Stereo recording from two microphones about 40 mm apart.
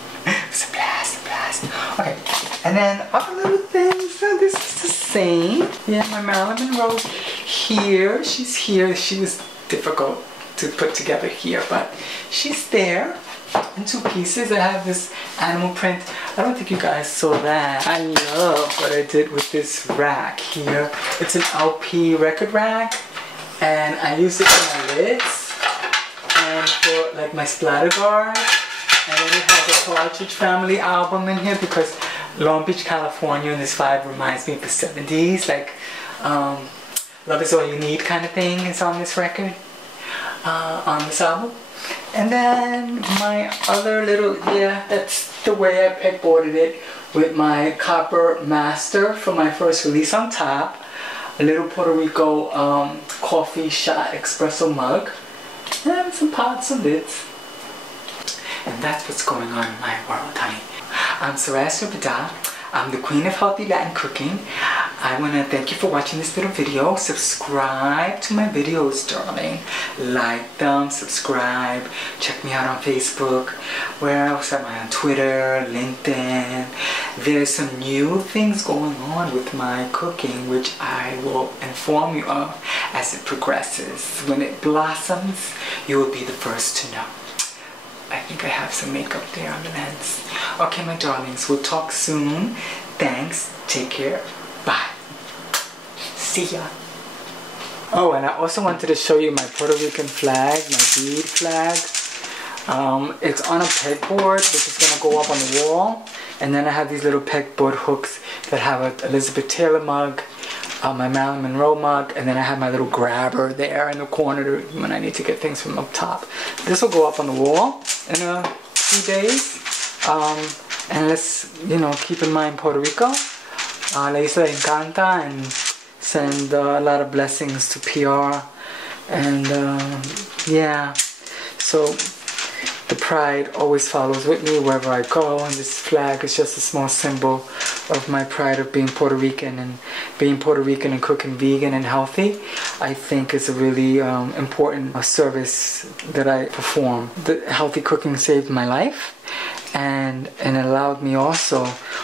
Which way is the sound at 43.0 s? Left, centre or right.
Centre.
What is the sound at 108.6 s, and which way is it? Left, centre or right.
Speech, centre.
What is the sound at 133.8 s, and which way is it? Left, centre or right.
Speech, centre.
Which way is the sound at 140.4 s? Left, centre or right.
Right.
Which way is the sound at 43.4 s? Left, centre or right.
Centre.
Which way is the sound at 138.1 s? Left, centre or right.
Centre.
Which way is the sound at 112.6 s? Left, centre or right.
Right.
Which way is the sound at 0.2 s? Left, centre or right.
Centre.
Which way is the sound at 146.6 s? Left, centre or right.
Centre.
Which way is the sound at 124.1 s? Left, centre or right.
Right.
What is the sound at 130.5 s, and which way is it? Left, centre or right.
Speech, right.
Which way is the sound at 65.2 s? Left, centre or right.
Centre.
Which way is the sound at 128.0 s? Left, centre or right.
Right.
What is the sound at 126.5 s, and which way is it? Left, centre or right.
Speech, right.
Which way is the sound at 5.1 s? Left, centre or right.
Centre.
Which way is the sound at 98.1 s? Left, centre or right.
Centre.